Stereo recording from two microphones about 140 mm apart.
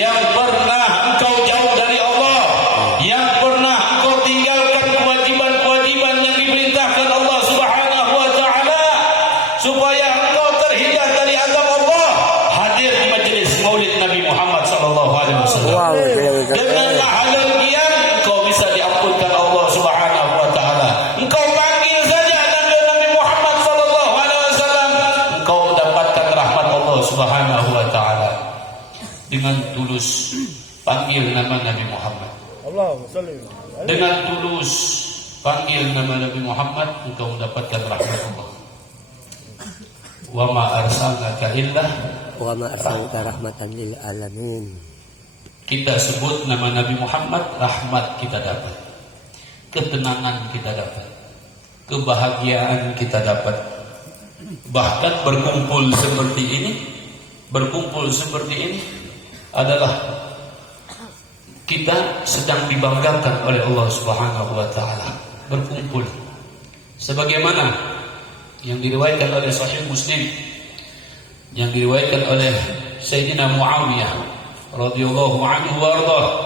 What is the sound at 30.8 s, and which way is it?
A man's voice, 50° left (ahead or behind).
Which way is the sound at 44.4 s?
20° left (ahead or behind).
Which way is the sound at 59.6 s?
45° left (ahead or behind).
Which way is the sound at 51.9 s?
45° left (ahead or behind).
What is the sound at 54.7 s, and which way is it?
A man's voice, 55° left (ahead or behind).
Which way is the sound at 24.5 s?
50° left (ahead or behind).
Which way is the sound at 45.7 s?
45° left (ahead or behind).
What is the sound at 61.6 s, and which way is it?
Speech, 50° left (ahead or behind).